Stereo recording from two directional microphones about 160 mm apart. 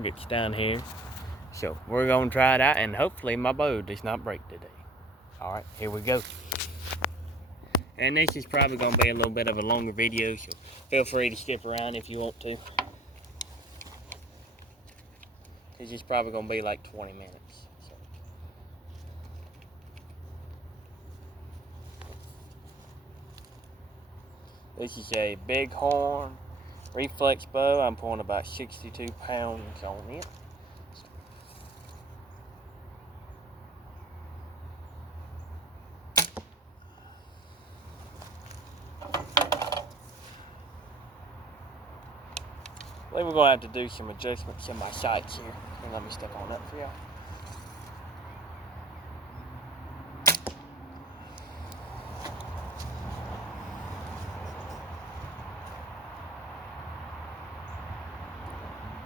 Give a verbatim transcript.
It's down here, so we're gonna try it out, and hopefully my bow does not break today. All right, here we go. And this is probably gonna be a little bit of a longer video, so feel free to skip around if you want to. This is probably gonna be like twenty minutes. So. This is a Bighorn reflex bow. I'm pulling about sixty-two pounds on it. I think we're going to have to do some adjustments in my sights here. And let me step on up for y'all.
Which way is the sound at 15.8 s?
30° left (ahead or behind).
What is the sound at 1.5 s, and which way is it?
Speech, 20° left (ahead or behind).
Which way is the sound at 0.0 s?
35° left (ahead or behind).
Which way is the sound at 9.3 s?
70° left (ahead or behind).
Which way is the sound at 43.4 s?
35° left (ahead or behind).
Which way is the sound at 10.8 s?
40° left (ahead or behind).